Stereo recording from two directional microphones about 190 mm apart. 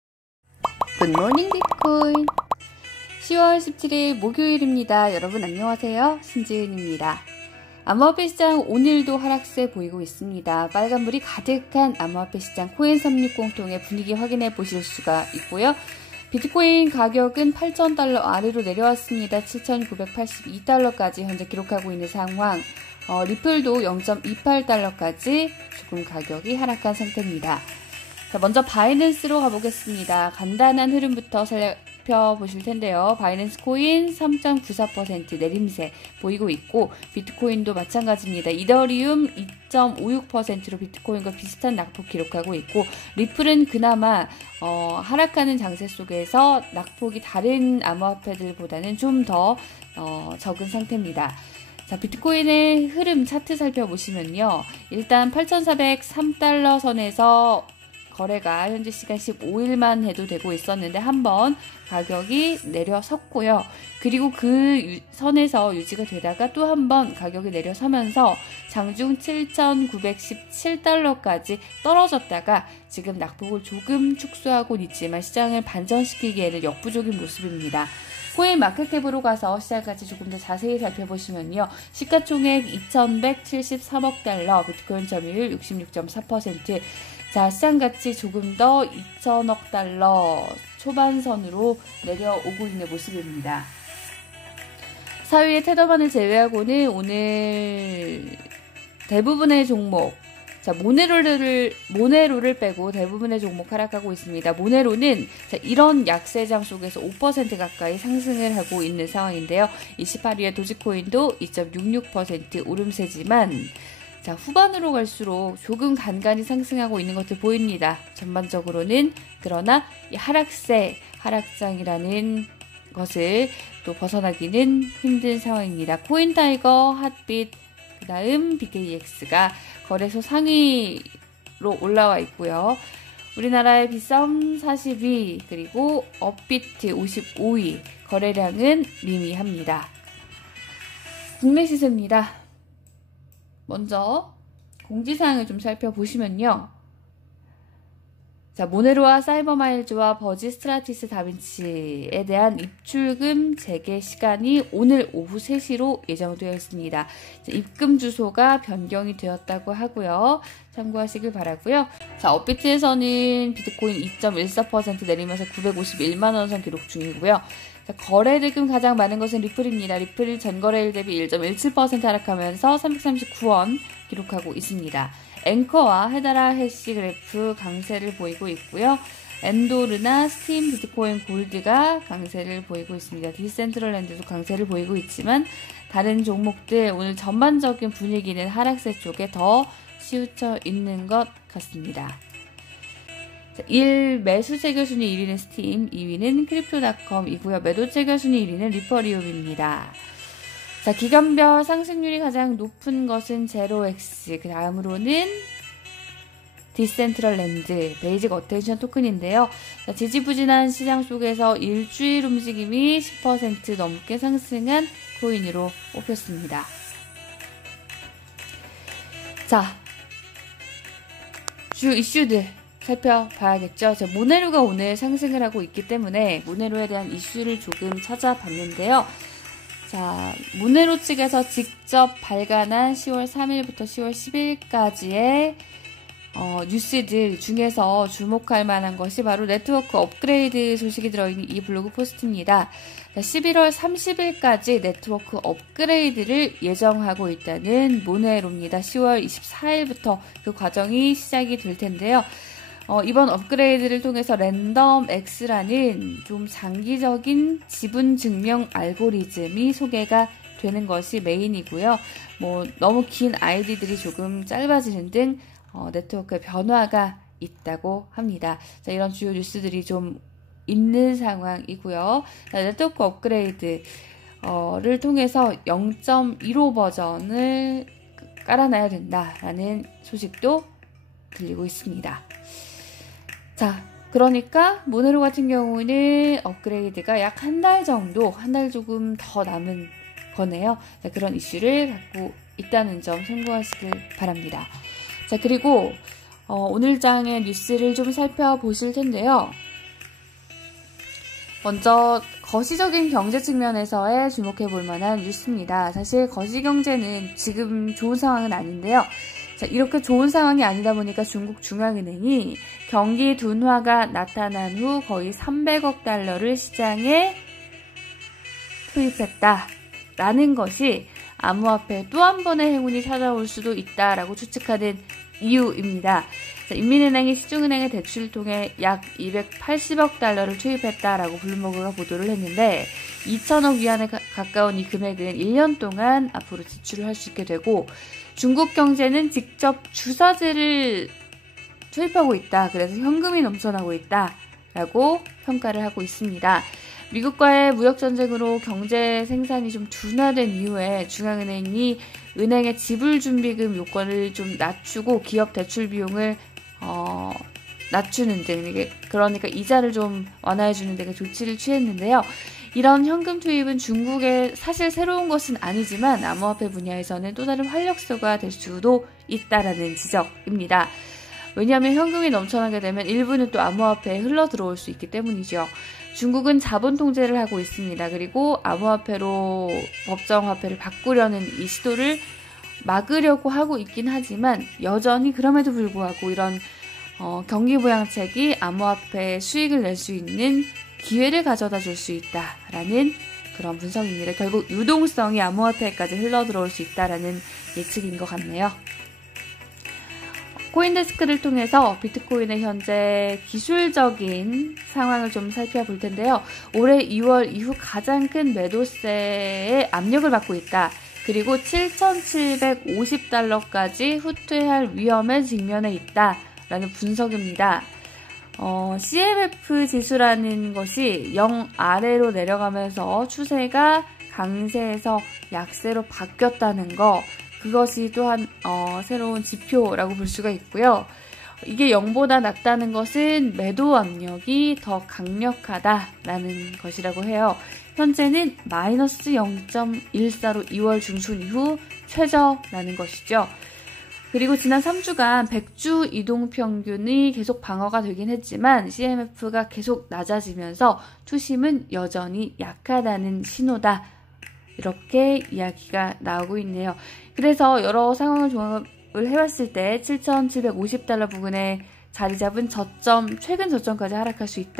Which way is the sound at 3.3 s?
25° left (ahead or behind).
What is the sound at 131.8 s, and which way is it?
Speech, 40° left (ahead or behind).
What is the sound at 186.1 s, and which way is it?
A woman's voice, 40° left (ahead or behind).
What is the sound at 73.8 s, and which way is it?
Speech, 40° left (ahead or behind).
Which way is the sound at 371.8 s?
Centre (ahead or behind).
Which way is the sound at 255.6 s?
50° left (ahead or behind).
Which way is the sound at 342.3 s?
15° left (ahead or behind).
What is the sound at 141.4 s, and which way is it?
A woman's voice, 25° left (ahead or behind).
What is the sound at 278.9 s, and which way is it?
Speech, 45° left (ahead or behind).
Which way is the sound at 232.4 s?
35° left (ahead or behind).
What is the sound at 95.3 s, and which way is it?
Speech, 45° left (ahead or behind).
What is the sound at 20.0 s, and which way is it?
Speech, 20° left (ahead or behind).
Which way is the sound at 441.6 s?
5° left (ahead or behind).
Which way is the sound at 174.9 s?
30° left (ahead or behind).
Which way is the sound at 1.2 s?
15° left (ahead or behind).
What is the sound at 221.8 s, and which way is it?
A woman's voice, 40° left (ahead or behind).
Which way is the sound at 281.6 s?
45° left (ahead or behind).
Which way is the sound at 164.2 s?
25° left (ahead or behind).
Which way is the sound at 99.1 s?
45° left (ahead or behind).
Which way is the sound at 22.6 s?
55° left (ahead or behind).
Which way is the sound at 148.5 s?
45° left (ahead or behind).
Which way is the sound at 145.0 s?
30° left (ahead or behind).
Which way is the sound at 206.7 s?
40° left (ahead or behind).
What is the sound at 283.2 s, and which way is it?
A woman's voice, 45° left (ahead or behind).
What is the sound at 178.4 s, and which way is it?
Speech, 35° left (ahead or behind).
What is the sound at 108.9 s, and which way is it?
Speech, 40° left (ahead or behind).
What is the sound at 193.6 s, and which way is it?
A woman's voice, 45° left (ahead or behind).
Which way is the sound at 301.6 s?
20° left (ahead or behind).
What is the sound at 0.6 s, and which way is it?
Plop, centre (ahead or behind).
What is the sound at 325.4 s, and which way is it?
Speech, 5° left (ahead or behind).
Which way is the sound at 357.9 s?
Centre (ahead or behind).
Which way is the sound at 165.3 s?
55° left (ahead or behind).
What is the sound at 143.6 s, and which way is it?
Speech, 55° left (ahead or behind).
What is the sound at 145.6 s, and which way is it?
A woman's voice, 50° left (ahead or behind).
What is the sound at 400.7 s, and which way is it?
Speech, 5° left (ahead or behind).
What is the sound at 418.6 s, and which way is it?
A woman's voice, 5° left (ahead or behind).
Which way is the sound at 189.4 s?
45° left (ahead or behind).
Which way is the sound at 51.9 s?
35° left (ahead or behind).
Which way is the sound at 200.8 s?
40° left (ahead or behind).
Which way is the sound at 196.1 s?
45° left (ahead or behind).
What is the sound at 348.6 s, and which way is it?
A woman's voice, 5° left (ahead or behind).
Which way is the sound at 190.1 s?
30° left (ahead or behind).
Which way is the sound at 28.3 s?
30° left (ahead or behind).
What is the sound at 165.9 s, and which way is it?
A woman's voice, 25° left (ahead or behind).